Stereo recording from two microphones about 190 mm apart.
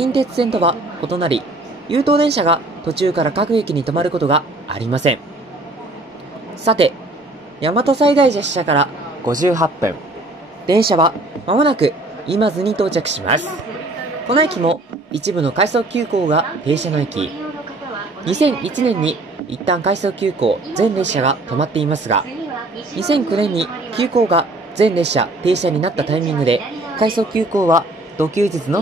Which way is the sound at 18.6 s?
70° right (ahead or behind).